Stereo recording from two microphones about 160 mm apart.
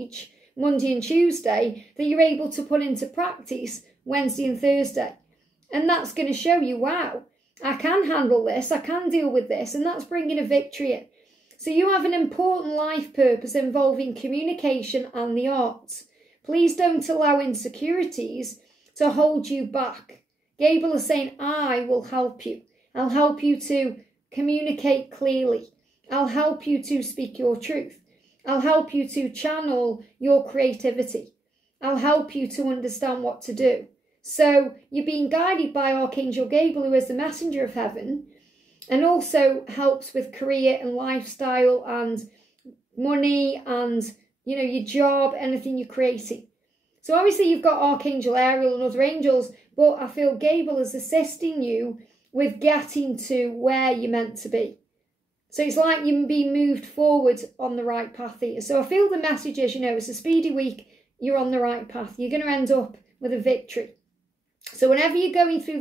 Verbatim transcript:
Monday and Tuesday that you're able to put into practice Wednesday and Thursday. And that's going to show you, wow, I can handle this, I can deal with this, and that's bringing a victory in. So you have an important life purpose involving communication and the arts. Please don't allow insecurities to hold you back. Gabriel is saying, I will help you. I'll help you to communicate clearly. I'll help you to speak your truth. I'll help you to channel your creativity. I'll help you to understand what to do. So you're being guided by Archangel Gabriel, who is the messenger of heaven, and also helps with career and lifestyle and money and, you know, your job, anything you're creating. So obviously you've got Archangel Ariel and other angels, but I feel Gabriel is assisting you with getting to where you're meant to be. So it's like you're being moved forward on the right path here. So I feel the message is, you know, it's a speedy week, you're on the right path. You're going to end up with a victory. So whenever you're going through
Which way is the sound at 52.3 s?
15° right (ahead or behind).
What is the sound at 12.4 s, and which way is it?
A child's voice, 5° left (ahead or behind).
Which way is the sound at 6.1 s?
5° left (ahead or behind).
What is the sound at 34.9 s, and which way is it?
A woman's voice, 5° left (ahead or behind).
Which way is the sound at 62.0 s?
Centre (ahead or behind).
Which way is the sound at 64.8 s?
Centre (ahead or behind).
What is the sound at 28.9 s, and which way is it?
Speech, 10° right (ahead or behind).